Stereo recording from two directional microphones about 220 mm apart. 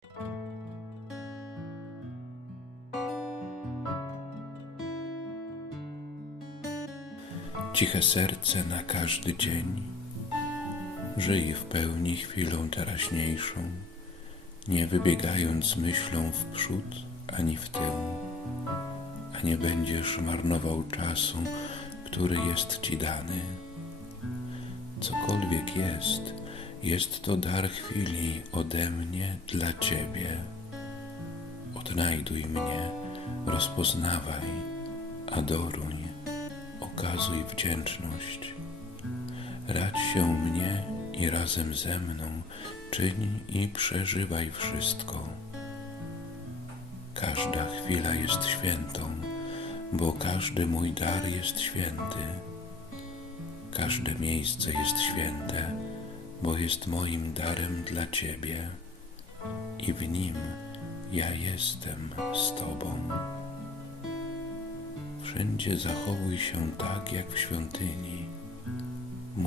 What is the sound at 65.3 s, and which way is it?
Speech, 25° left (ahead or behind).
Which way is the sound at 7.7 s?
25° left (ahead or behind).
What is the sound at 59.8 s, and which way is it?
Speech, 25° left (ahead or behind).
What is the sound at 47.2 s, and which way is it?
Music, 25° left (ahead or behind).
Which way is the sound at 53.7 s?
25° left (ahead or behind).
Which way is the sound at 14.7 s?
25° left (ahead or behind).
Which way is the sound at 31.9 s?
25° left (ahead or behind).